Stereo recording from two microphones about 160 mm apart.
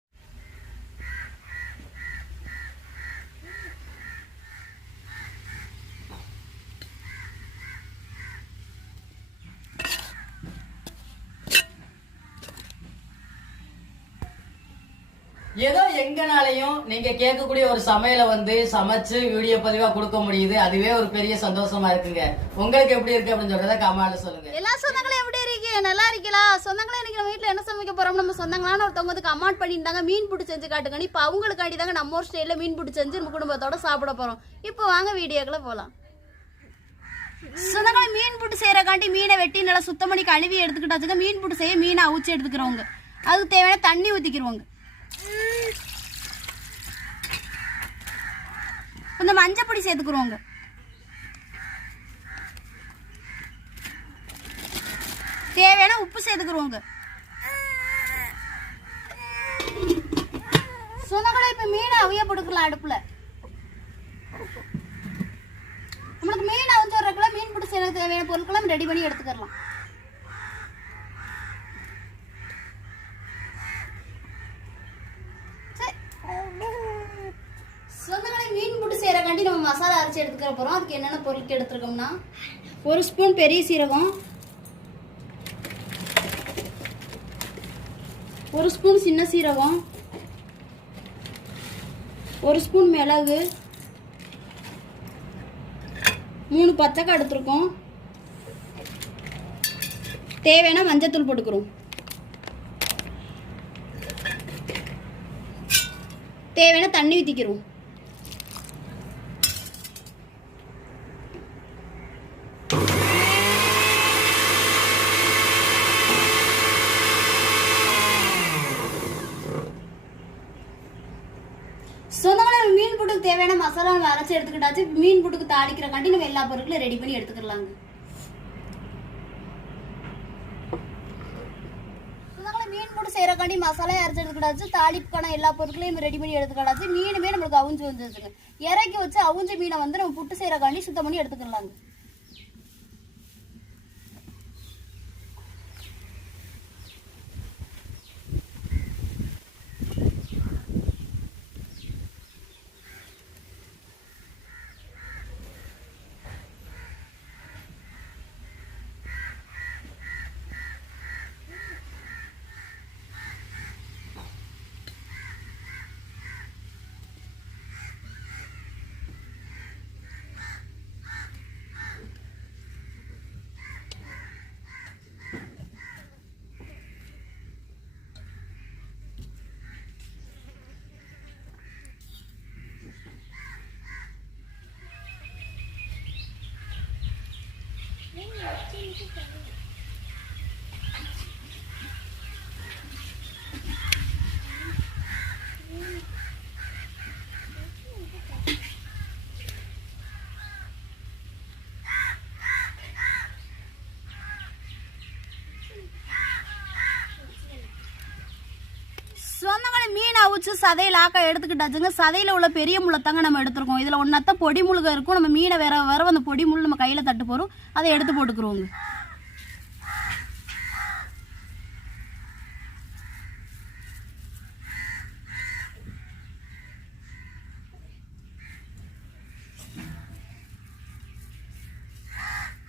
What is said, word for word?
ஏதோ எங்கனாலையும் நீங்க கேட்கக்கூடிய ஒரு சமையலை வந்து சமைச்சு வீடியோ பதிவா கொடுக்க முடியுது. அதுவே ஒரு பெரிய சந்தோஷமா இருக்குங்க. உங்களுக்கு எப்படி இருக்கு அப்படின்னு சொல்றத கமெண்ட்ல சொல்லுங்க. எல்லா சொந்தங்களும் எப்படி இருக்கீங்க? நல்லா இருக்கீங்களா? சொந்தங்களே இன்னைக்கு நம்ம வீட்டுல என்ன சமைக்க போறோம்? நம்ம சொந்தங்களான ஒருத்தவங்க வந்து கமெண்ட் பண்ணியிருந்தாங்க மீன் புட்டு செஞ்சு காட்டுங்க. இப்ப அவங்களுக்காண்டி தாங்க நம்ம ஒரு ஸ்டைல மீன் புட்டு செஞ்சு நம்ம குடும்பத்தோட சாப்பிட போறோம். இப்போ வாங்க வீடியோக்குள்ள போலாம். சொந்தங்களே மீன் புட்டு செய்யறக்காண்டி மீனை வெட்டி நல்லா சுத்தம் பண்ணி கழுவி எடுத்துக்கிட்டாச்சுங்க. மீன் புட்டு செய்ய மீனை அவிச்சு எடுத்துக்கிறவங்க அதுக்கு தேவையான தண்ணி ஊத்திக்கிறவங்க. கொஞ்சம் மஞ்சள் பொடி சேர்த்துக்கிறோங்க. தேவையான உப்பு சேர்த்துக்கிறோங்க. சொந்தங்களை இப்ப மீனை அவிய போட்டுக்கலாம் அடுப்புல. நம்மளுக்கு மீன் அவிச்சு வர்றதுக்குள்ள மீன் புட்டு செய்ய தேவையான பொருட்களை ரெடி பண்ணி எடுத்துக்கலாம். மீன் புட்டு செய்யறக்காண்டி நம்ம மசாலா அரைச்சி எடுத்துக்கிற போறோம். அதுக்கு என்னென்ன பொருட்கள் எடுத்துருக்கோம்னா ஒரு ஸ்பூன் பெரிய சீரகம், ஒரு ஸ்பூன் சின்ன சீரகம், ஒரு ஸ்பூன் மிளகு, மூணு பச்சைக்காய் எடுத்துருக்கோம். தேவையான மஞ்சத்தூள் போட்டுக்கிறோம். தேவையான தண்ணி ஊற்றிக்கிறோம். சொந்தங்களே மீன் புட்டுக்கு தேவையான மசாலா அரைச்சி எடுத்துக்கிட்டாச்சு. மீன் புட்டுக்கு தாளிக்கிறக்காண்டி நம்ம எல்லா பொருட்களும் ரெடி பண்ணி எடுத்துக்கலாங்க. மீன் புட்டு செய்யறக்காண்டி மசாலா அரைச்சி எடுத்துக்கிட்டாச்சு. தாளிப்புக்கான எல்லா பொருட்களையும் ரெடி பண்ணி எடுத்துக்கிட்டாச்சு. மீனுமே நம்மளுக்கு அவிஞ்சு வந்துருச்சுங்க. இறக்கி வச்சு அவிஞ்ச மீனை வந்து நம்ம புட்டு செய்யறக்காண்டி சுத்தம் பண்ணி எடுத்துக்கலாங்க. சொந்தங்களை மீன் அவிச்சு சதையில் ஆக்க எடுத்துக்கிட்டாச்சுங்க. சதையில் உள்ள பெரிய முள்ளத்தாங்க நம்ம எடுத்துருக்கோம். இதில் ஒன்றத்தான் பொடி முழுக இருக்கும். நம்ம மீனை வேற வேற அந்த பொடி முள் நம்ம கையில் தட்டு போகிறோம். அதை எடுத்து போட்டுக்கிறோங்க.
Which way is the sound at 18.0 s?
20° left (ahead or behind).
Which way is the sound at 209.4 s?
15° left (ahead or behind).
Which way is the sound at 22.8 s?
Centre (ahead or behind).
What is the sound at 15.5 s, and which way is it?
A woman's voice, 20° left (ahead or behind).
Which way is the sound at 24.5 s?
5° left (ahead or behind).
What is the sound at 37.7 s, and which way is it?
A woman's voice, 15° left (ahead or behind).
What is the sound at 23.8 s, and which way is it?
A woman's voice, 20° left (ahead or behind).